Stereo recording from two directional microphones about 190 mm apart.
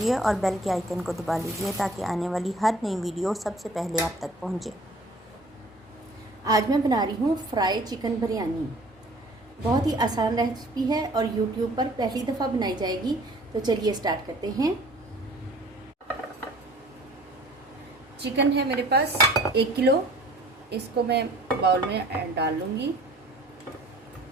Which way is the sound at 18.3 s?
60° right (ahead or behind).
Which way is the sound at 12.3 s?
20° right (ahead or behind).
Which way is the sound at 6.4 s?
20° right (ahead or behind).